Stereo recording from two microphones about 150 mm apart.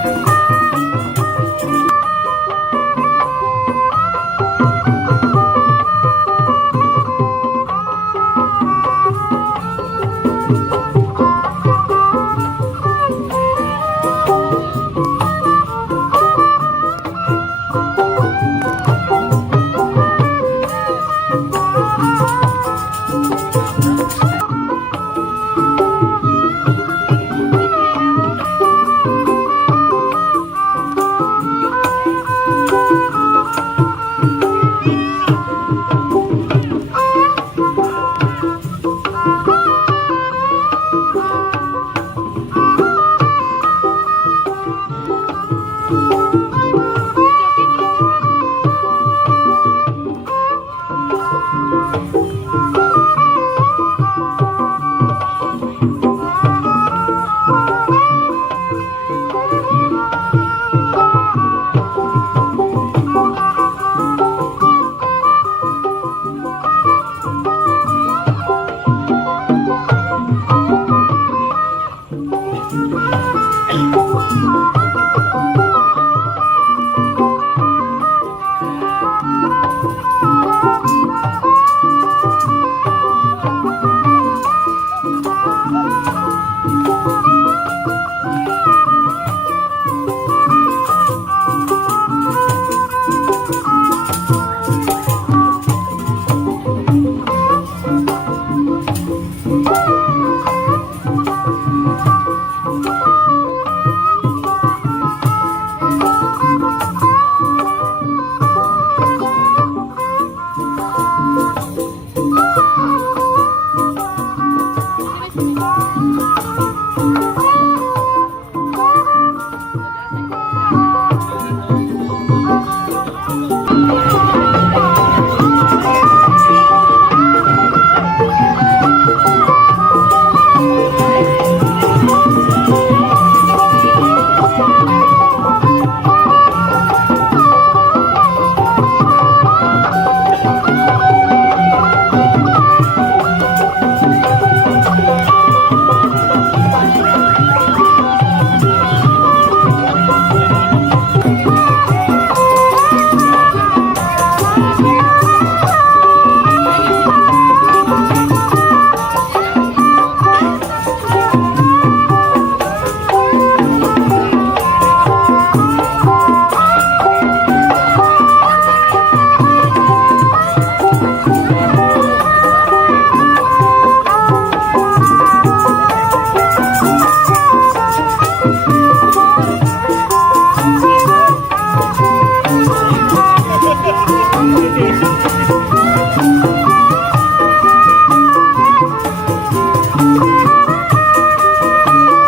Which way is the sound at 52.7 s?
20° left (ahead or behind).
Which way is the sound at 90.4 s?
10° left (ahead or behind).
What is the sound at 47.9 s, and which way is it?
Music, 25° left (ahead or behind).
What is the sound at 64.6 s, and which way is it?
Music, 30° left (ahead or behind).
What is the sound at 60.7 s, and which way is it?
Music, 15° left (ahead or behind).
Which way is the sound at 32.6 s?
Centre (ahead or behind).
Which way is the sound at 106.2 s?
20° left (ahead or behind).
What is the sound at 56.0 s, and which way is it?
Music, 10° left (ahead or behind).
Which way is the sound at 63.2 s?
25° left (ahead or behind).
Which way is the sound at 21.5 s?
15° left (ahead or behind).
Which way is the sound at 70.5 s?
10° left (ahead or behind).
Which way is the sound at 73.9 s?
20° left (ahead or behind).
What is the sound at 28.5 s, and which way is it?
Music, 10° left (ahead or behind).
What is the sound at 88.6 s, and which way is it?
Music, 10° left (ahead or behind).